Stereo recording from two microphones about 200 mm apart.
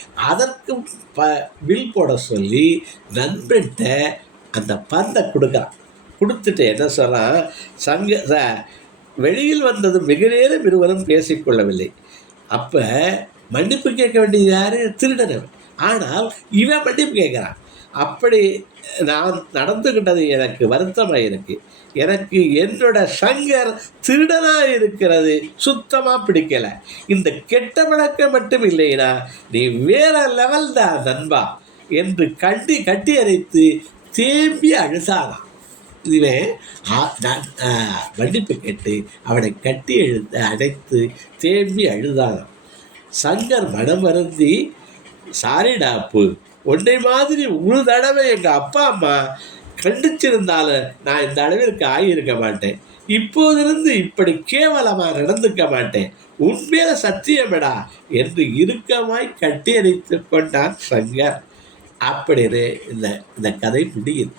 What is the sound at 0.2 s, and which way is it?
Speech, 55° right (ahead or behind).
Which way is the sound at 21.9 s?
60° right (ahead or behind).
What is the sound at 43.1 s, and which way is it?
Speech, 55° right (ahead or behind).